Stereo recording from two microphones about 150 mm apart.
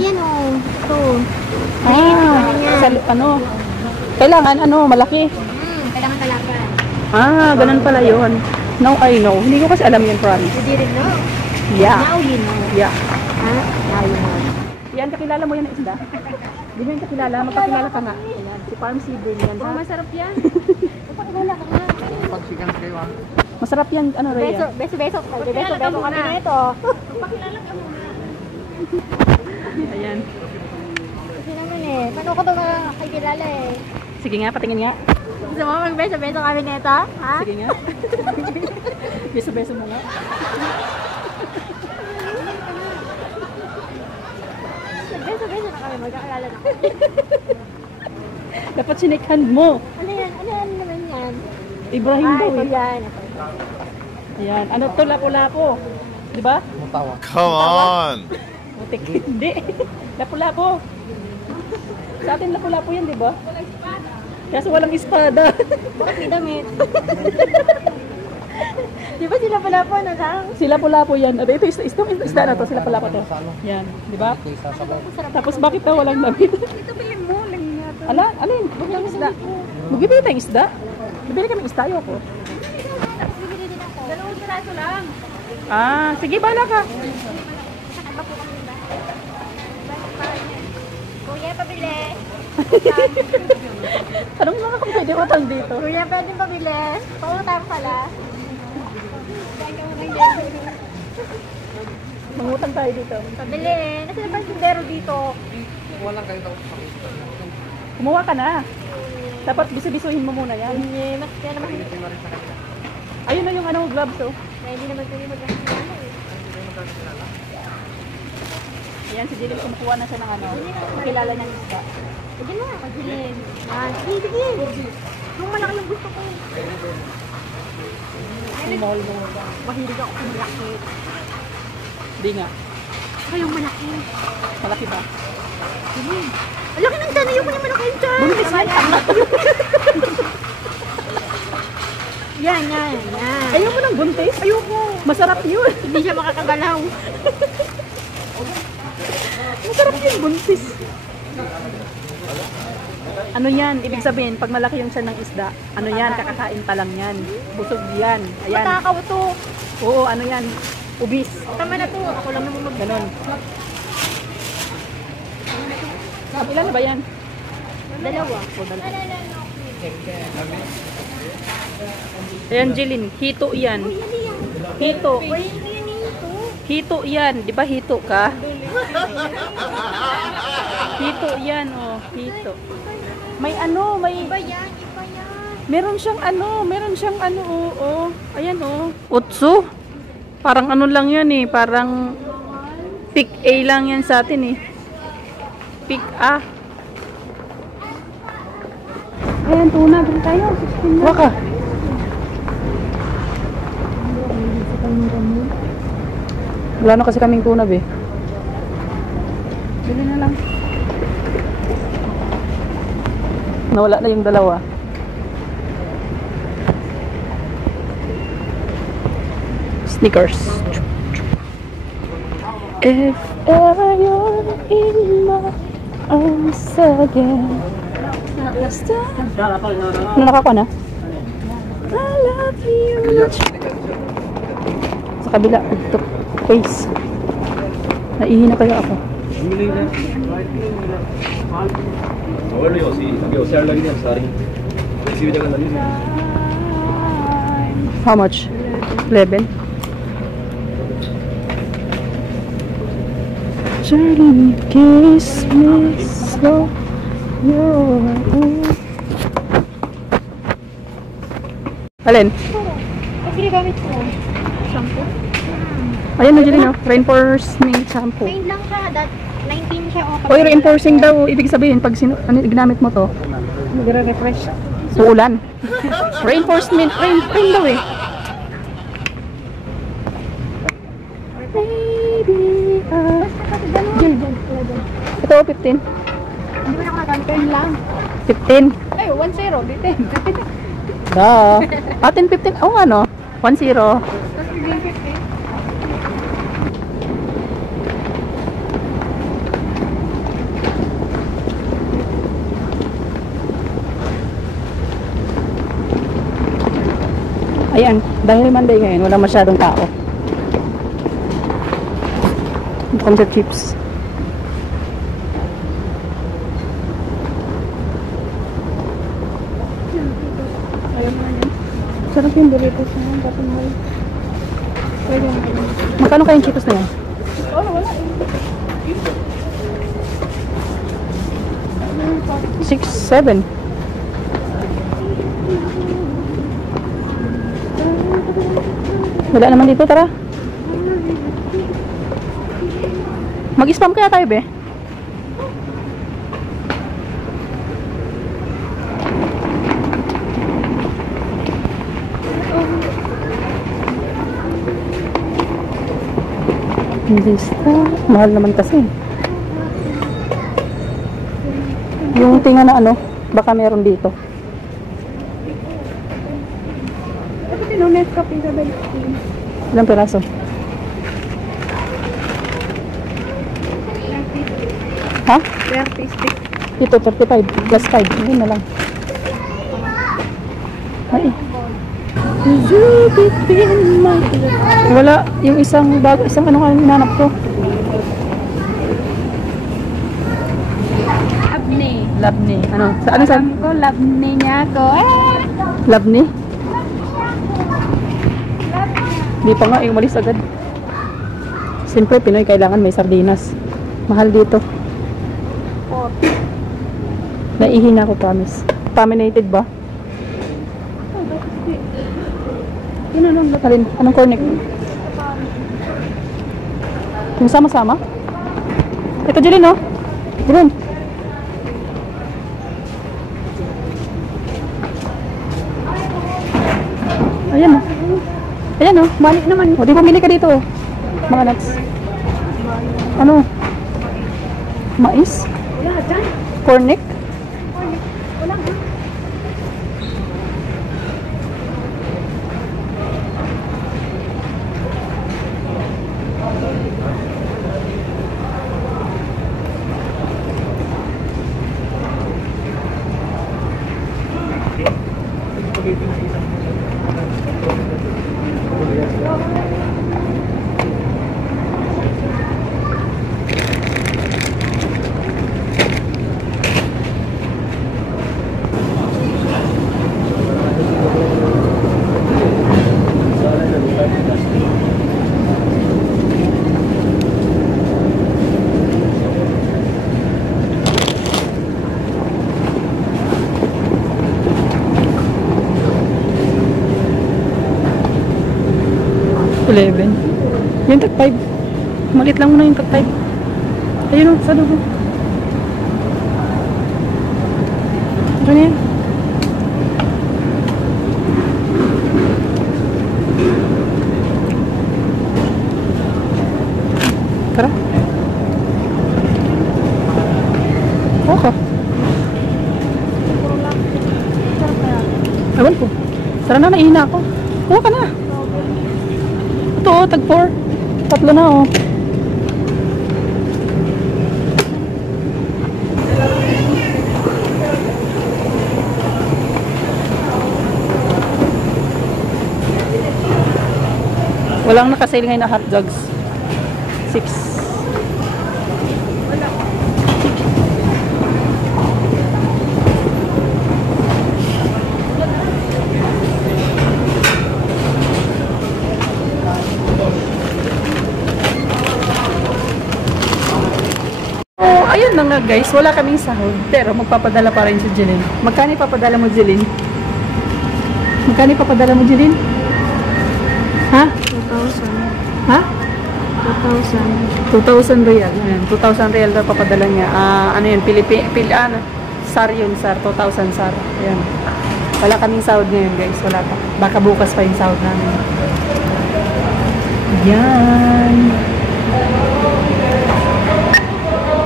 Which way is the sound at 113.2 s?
20° right (ahead or behind).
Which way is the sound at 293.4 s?
5° left (ahead or behind).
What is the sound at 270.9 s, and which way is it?
A woman's voice, centre (ahead or behind).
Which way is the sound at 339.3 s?
Centre (ahead or behind).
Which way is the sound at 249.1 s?
10° left (ahead or behind).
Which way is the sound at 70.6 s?
30° left (ahead or behind).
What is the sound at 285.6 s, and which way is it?
Speech, 5° right (ahead or behind).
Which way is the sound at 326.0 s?
5° right (ahead or behind).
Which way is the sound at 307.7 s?
10° left (ahead or behind).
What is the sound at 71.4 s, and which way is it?
A woman's voice, 20° left (ahead or behind).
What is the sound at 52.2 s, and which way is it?
A woman's voice, 15° left (ahead or behind).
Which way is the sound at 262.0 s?
5° left (ahead or behind).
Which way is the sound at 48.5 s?
60° left (ahead or behind).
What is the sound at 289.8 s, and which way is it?
Speech, 65° left (ahead or behind).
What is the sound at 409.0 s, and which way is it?
Speech, 20° left (ahead or behind).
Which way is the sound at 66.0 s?
90° left.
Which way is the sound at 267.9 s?
10° right (ahead or behind).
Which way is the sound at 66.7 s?
25° left (ahead or behind).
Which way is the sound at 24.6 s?
10° left (ahead or behind).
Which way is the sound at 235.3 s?
5° left (ahead or behind).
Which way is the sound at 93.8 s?
35° right (ahead or behind).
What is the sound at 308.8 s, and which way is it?
Speech, 5° left (ahead or behind).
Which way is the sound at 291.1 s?
25° left (ahead or behind).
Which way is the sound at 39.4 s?
75° left (ahead or behind).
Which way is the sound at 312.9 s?
10° left (ahead or behind).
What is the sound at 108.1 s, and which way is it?
A man's voice, 15° right (ahead or behind).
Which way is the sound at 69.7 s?
5° left (ahead or behind).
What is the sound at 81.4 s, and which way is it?
A woman's voice, 25° left (ahead or behind).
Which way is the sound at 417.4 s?
30° left (ahead or behind).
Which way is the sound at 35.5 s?
Centre (ahead or behind).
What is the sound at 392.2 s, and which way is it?
A woman's voice, 10° left (ahead or behind).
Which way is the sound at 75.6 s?
45° left (ahead or behind).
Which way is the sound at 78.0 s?
50° left (ahead or behind).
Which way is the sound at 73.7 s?
40° left (ahead or behind).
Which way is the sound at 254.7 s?
5° right (ahead or behind).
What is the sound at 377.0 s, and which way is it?
A woman's voice, 25° left (ahead or behind).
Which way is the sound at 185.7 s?
Centre (ahead or behind).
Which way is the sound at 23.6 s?
25° left (ahead or behind).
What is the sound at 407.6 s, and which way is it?
A woman's voice, 35° left (ahead or behind).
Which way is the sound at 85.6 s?
5° right (ahead or behind).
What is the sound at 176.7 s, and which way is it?
A woman's voice, centre (ahead or behind).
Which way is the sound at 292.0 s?
15° left (ahead or behind).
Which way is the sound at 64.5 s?
60° left (ahead or behind).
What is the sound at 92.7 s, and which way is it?
Speech, 25° right (ahead or behind).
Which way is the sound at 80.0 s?
70° left (ahead or behind).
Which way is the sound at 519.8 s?
Centre (ahead or behind).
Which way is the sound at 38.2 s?
25° left (ahead or behind).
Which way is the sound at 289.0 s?
45° left (ahead or behind).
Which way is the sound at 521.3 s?
10° left (ahead or behind).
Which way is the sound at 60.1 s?
40° left (ahead or behind).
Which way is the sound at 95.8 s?
20° left (ahead or behind).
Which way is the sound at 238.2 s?
5° left (ahead or behind).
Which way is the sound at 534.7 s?
5° right (ahead or behind).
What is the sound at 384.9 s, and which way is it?
A woman's voice, centre (ahead or behind).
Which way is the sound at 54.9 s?
90° left.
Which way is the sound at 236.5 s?
15° left (ahead or behind).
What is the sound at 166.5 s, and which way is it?
Speech, 35° right (ahead or behind).